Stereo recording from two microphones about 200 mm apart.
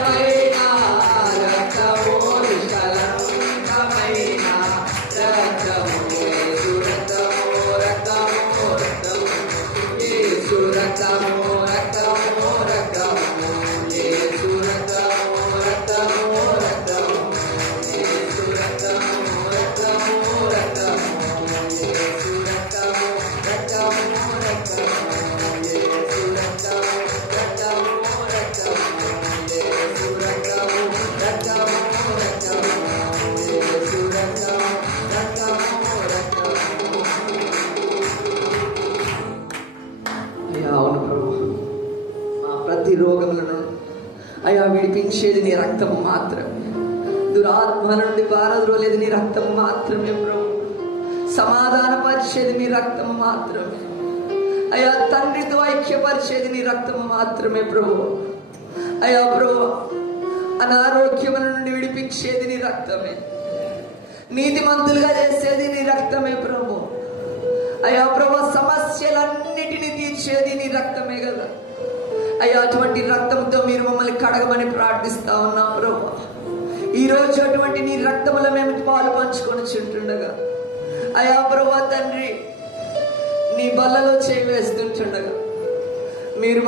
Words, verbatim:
రోగములను అయా విడిపించేది నీ రక్తం మాత్రమే. దురాత్మ నుండి పారద్రోలేది నీ రక్తం మాత్రమే ప్రభు. సమాధానపరిచేది నీ రక్తం మాత్రమే అయా. తండ్రితో ఐక్యపరిచేది నీ రక్తం మాత్రమే ప్రభు. అయా ప్రభు, అనారోగ్యముల నుండి విడిపించేది నీ రక్తమే. నీతిమంతులుగా చేసేది నీ రక్తమే ప్రభు. అయా ప్రభు, సమస్యలన్నిటినీ తీర్చేది నీ రక్తమే కదా అయ్యా. అటువంటి రక్తంతో మీరు మమ్మల్ని కడగమని ప్రార్థిస్తా ఉన్నాం ప్రభు. ఈ రోజు అటువంటి నీ రక్తములో మేము పాలు పంచుకొని చుంటుండగా అయా ప్రభు తండ్రి, నీ బల్లలో చేయి వేస్తుంటుండగా మీరు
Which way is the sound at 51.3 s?
55° right (ahead or behind).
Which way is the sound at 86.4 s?
55° right (ahead or behind).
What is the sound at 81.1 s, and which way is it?
Speech, 55° right (ahead or behind).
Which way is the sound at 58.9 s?
50° right (ahead or behind).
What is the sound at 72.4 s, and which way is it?
Speech, 50° right (ahead or behind).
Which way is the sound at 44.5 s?
55° right (ahead or behind).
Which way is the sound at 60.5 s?
55° right (ahead or behind).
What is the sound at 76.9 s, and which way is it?
Speech, 55° right (ahead or behind).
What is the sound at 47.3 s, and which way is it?
A woman's voice, 55° right (ahead or behind).